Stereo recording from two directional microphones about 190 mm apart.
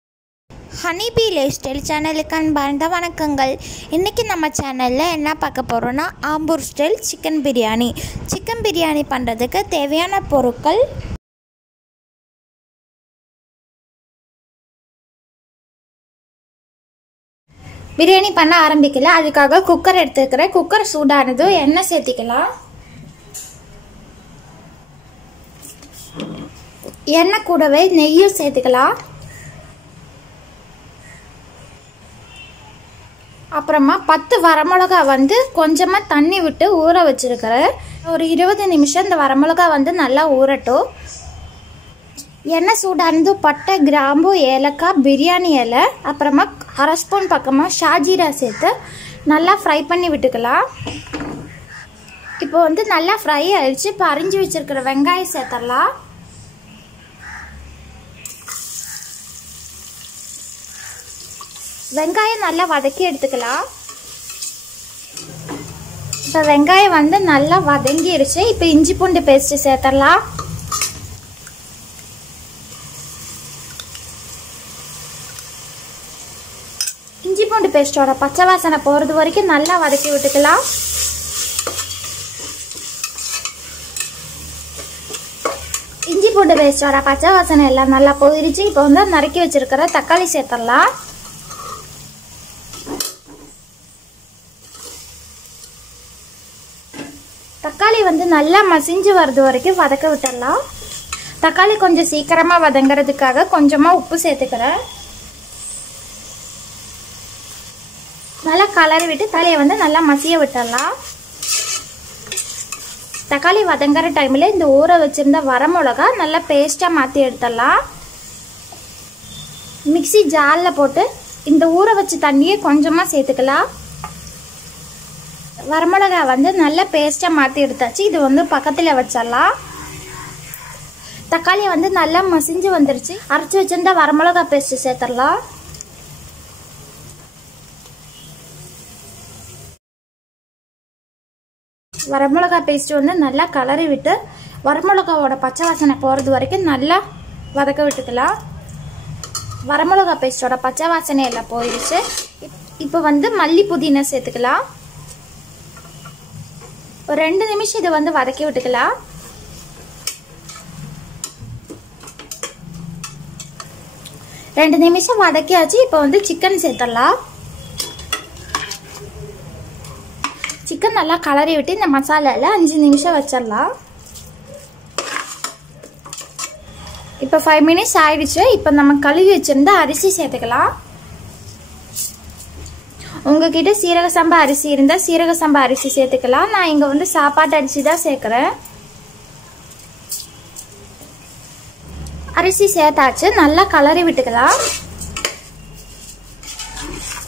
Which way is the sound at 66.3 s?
Centre (ahead or behind).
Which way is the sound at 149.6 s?
15° right (ahead or behind).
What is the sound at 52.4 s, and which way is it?
A woman's voice, 5° left (ahead or behind).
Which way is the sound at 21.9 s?
20° right (ahead or behind).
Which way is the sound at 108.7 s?
5° right (ahead or behind).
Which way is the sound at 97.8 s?
5° right (ahead or behind).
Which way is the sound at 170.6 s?
10° right (ahead or behind).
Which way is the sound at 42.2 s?
10° left (ahead or behind).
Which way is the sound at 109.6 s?
10° right (ahead or behind).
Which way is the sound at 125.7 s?
Centre (ahead or behind).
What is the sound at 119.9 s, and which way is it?
Speech, centre (ahead or behind).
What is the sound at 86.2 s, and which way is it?
A woman's voice, 10° right (ahead or behind).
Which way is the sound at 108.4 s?
15° right (ahead or behind).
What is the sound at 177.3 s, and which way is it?
A woman's voice, 10° right (ahead or behind).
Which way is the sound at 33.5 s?
5° left (ahead or behind).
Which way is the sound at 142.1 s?
10° right (ahead or behind).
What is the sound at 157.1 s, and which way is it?
A woman's voice, centre (ahead or behind).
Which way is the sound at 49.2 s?
Centre (ahead or behind).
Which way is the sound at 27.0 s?
10° left (ahead or behind).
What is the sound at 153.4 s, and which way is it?
A woman's voice, centre (ahead or behind).